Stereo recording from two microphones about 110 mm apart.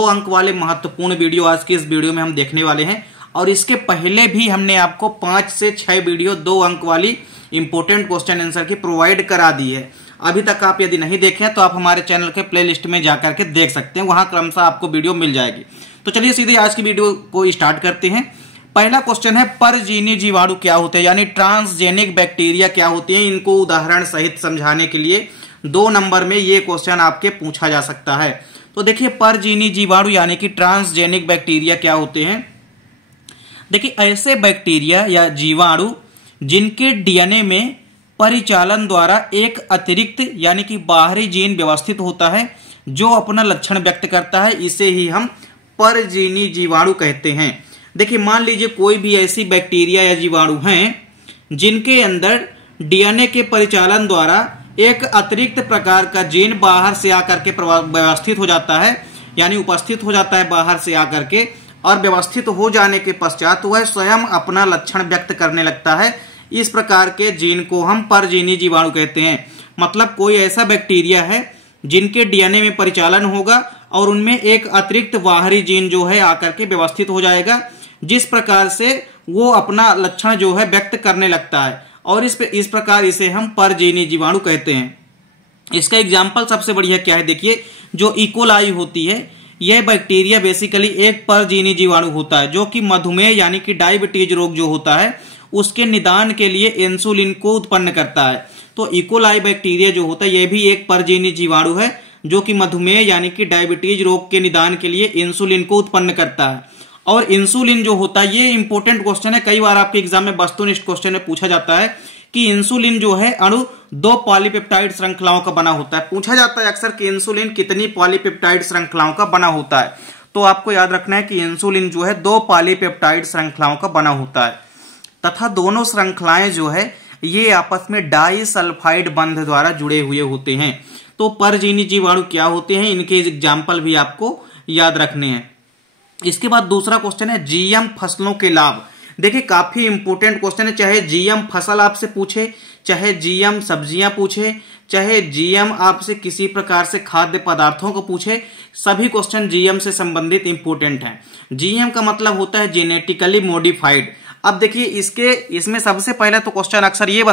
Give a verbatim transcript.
दो अंक वाले महत्वपूर्ण वीडियो आज की इस वीडियो में हम देखने वाले हैं। और इसके पहले भी हमने आपको पांच से छह वीडियो दो अंक वाली इंपोर्टेंट क्वेश्चन आंसर की प्रोवाइड करा दी है। अभी तक आप यदि नहीं देखें तो आप हमारे चैनल के प्लेलिस्ट में जाकर के देख सकते हैं, वहां क्रमशः आपको वीडियो मिल जाएगी। तो चलिए सीधे आज की वीडियो को स्टार्ट करते हैं। पहला क्वेश्चन है परजीवी जीवाणु क्या होते हैं, यानी ट्रांसजेनिक बैक्टीरिया क्या होते हैं। इनको उदाहरण सहित समझाने के लिए दो नंबर में ये क्वेश्चन आपके पूछा जा सकता है। तो देखिए परजीवी जीवाणु यानी कि ट्रांसजेनिक बैक्टीरिया क्या होते हैं। देखिए ऐसे बैक्टीरिया या जीवाणु जिनके डीएनए में परिचालन द्वारा एक अतिरिक्त यानी कि बाहरी जीन व्यवस्थित होता है जो अपना लक्षण व्यक्त करता है, इसे ही हम परजीवी जीवाणु कहते हैं। देखिए मान लीजिए कोई भी ऐसी बैक्टीरिया या जीवाणु हैं जिनके अंदर डीएनए के परिचालन द्वारा एक अतिरिक्त प्रकार का जीन बाहर से आकर के व्यवस्थित हो जाता है, यानी उपस्थित हो जाता है बाहर से आकर के, और व्यवस्थित हो जाने के पश्चात वह स्वयं अपना लक्षण व्यक्त करने लगता है। इस प्रकार के जीन को हम परजीवी जीवाणु कहते हैं। मतलब कोई ऐसा बैक्टीरिया है जिनके डीएनए में परिचालन होगा और उनमें एक अतिरिक्त बाहरी जीन जो है आकर के व्यवस्थित हो जाएगा, जिस प्रकार से वो अपना लक्षण जो है व्यक्त करने लगता है, और इस इस प्रकार इसे हम परजीवी जीवाणु कहते हैं। इसका एग्जाम्पल सबसे बढ़िया क्या है, देखिए जो इकोलाई होती है, यह बैक्टीरिया बेसिकली एक परजीवी जीवाणु होता है जो कि मधुमेह यानी कि डायबिटीज रोग जो होता है उसके निदान के लिए इंसुलिन को उत्पन्न करता है। तो इकोलाई बैक्टीरिया जो होता है यह भी एक परजीवी जीवाणु है जो कि मधुमेह यानी कि डायबिटीज रोग के निदान के लिए इंसुलिन को उत्पन्न करता है। और इंसुलिन जो होता है, ये इंपॉर्टेंट क्वेश्चन है, कई बार आपके एग्जाम में वस्तुनिष्ठ क्वेश्चन में पूछा जाता है कि इंसुलिन जो है अणु दो पॉलीपेप्टाइड श्रृंखलाओं का बना होता है। पूछा जाता है अक्सर कि इंसुलिन कितनी पॉलीपेप्टाइड श्रृंखलाओं का बना होता है। तो आपको याद रखना है कि इंसुलिन जो है दो पॉलीपेप्टाइड श्रृंखलाओं का बना होता है, तथा दोनों श्रृंखलाएं जो है ये आपस में डाइसल्फाइड बंध द्वारा जुड़े हुए होते हैं। तो परजीवी जीवाणु क्या होते हैं, इनके एग्जाम्पल भी आपको याद रखने हैं। इसके बाद दूसरा क्वेश्चन है जीएम फसलों के लाभ। देखिए काफी इंपोर्टेंट क्वेश्चन है, चाहे जीएम फसल आपसे पूछे, चाहे जीएम सब्जियां पूछे, चाहे जीएम आपसे किसी प्रकार से खाद्य पदार्थों को पूछे, सभी क्वेश्चन जीएम से संबंधित इंपोर्टेंट हैं। जीएम का मतलब होता है जेनेटिकली मॉडिफाइड। अब देखिए इसके इसमें सबसे पहले तो क्वेश्चन अक्सर ये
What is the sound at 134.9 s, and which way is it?
Speech, 50° left (ahead or behind).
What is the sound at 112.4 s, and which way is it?
Speech, 75° left (ahead or behind).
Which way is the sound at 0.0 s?
50° left (ahead or behind).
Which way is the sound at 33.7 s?
60° left (ahead or behind).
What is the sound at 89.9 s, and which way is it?
Speech, 70° left (ahead or behind).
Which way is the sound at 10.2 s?
50° left (ahead or behind).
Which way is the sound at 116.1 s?
30° left (ahead or behind).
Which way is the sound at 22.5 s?
50° left (ahead or behind).